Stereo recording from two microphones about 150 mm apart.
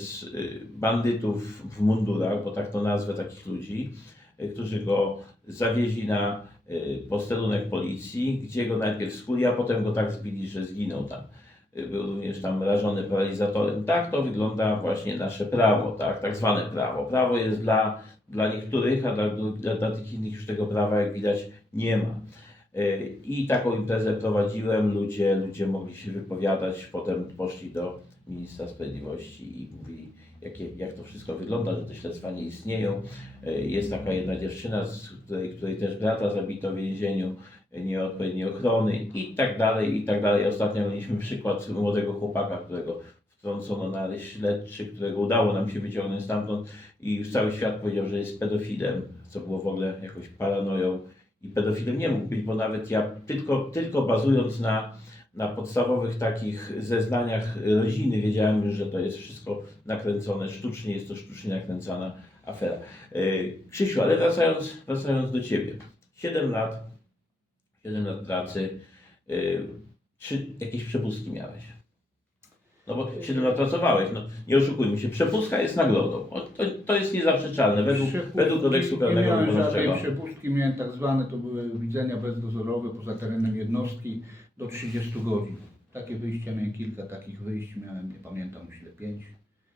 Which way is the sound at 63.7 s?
20° left (ahead or behind).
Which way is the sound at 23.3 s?
15° left (ahead or behind).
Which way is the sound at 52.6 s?
15° left (ahead or behind).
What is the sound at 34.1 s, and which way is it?
Speech, 15° left (ahead or behind).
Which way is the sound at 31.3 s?
20° left (ahead or behind).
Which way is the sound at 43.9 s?
10° left (ahead or behind).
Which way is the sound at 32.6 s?
20° left (ahead or behind).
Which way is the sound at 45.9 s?
15° left (ahead or behind).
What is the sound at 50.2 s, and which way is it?
Speech, 15° left (ahead or behind).